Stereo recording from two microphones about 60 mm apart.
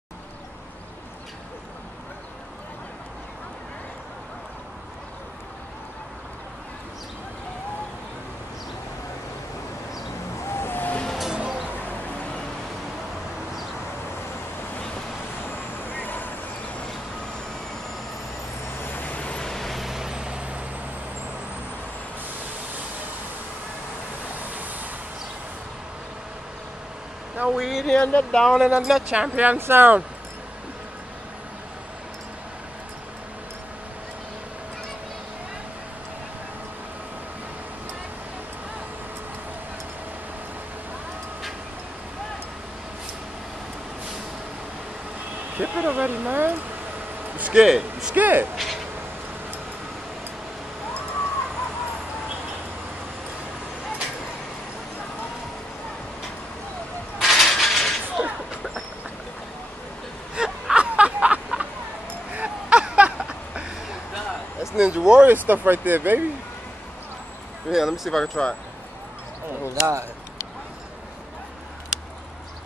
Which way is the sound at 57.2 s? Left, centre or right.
Centre.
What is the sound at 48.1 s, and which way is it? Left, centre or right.
Speech, right.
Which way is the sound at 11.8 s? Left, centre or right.
Left.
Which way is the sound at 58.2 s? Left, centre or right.
Centre.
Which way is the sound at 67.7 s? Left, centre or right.
Centre.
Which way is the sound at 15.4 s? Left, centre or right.
Left.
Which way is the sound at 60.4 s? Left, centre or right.
Centre.